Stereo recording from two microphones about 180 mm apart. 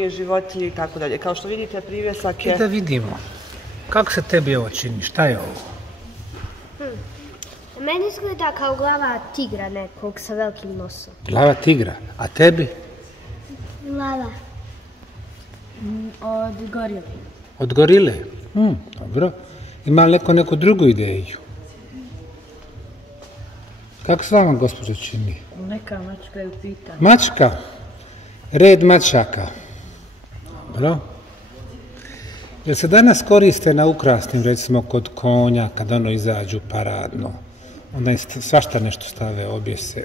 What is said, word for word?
životi i tako dalje. Kao što vidite, privjesak je... I da vidimo. Kako se tebi ovo čini? Šta je ovo? Hmm. Meni izgleda kao glava tigra nekog sa velikim nosom. Glava tigra? A tebi? Glava. Od gorile. Od gorile? Hmm, dobro. Ima li neko neku drugu ideju? Kako se vama, gospođo, čini? Neka mačka je u pitanju. Mačka? Red mačaka. Dobro. Jel se danas koriste na ukrasnim, recimo kod konja, kad ono izađu paradno? Onda svašta nešto stave, objese.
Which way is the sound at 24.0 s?
45° left (ahead or behind).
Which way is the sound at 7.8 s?
30° left (ahead or behind).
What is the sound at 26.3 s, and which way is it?
Speech, 5° left (ahead or behind).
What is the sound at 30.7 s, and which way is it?
A man's voice, 30° left (ahead or behind).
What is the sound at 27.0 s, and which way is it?
A man's voice, 40° left (ahead or behind).